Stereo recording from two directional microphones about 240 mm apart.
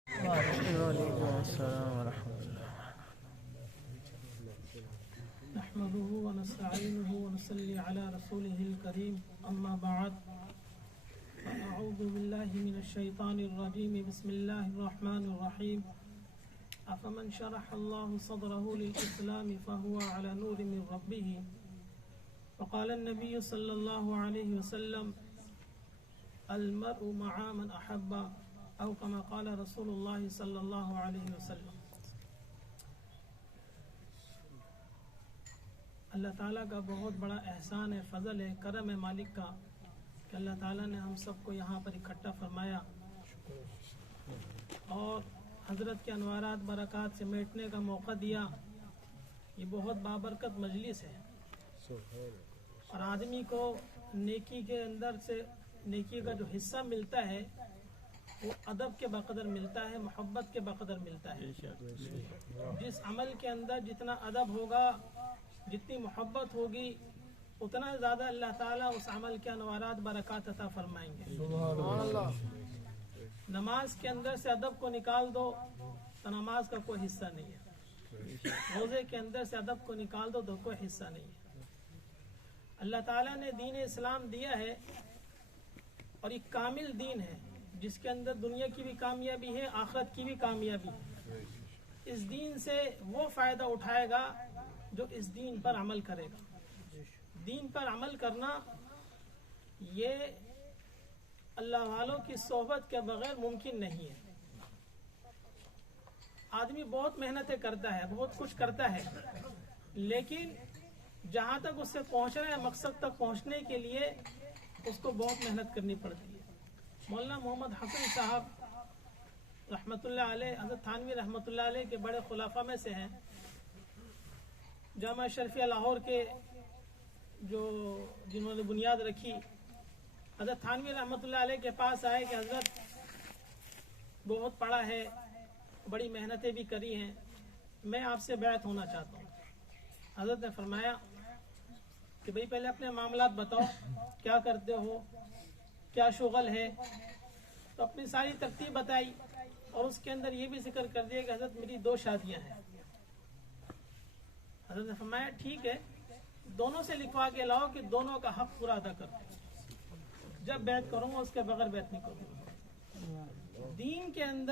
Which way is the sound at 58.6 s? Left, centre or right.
Centre.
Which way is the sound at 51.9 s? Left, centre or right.
Right.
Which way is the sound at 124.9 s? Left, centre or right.
Centre.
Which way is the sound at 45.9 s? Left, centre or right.
Centre.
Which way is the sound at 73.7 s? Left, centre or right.
Centre.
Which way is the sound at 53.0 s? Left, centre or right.
Centre.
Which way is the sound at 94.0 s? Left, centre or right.
Centre.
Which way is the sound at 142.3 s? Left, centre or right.
Centre.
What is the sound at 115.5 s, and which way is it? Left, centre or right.
Speech, centre.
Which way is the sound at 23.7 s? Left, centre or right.
Left.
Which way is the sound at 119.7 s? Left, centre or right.
Centre.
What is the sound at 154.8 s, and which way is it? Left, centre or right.
A man's voice, centre.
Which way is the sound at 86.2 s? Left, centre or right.
Centre.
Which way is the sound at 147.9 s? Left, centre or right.
Centre.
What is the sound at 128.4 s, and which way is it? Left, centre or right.
A man's voice, centre.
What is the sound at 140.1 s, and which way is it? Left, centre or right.
A man's voice, centre.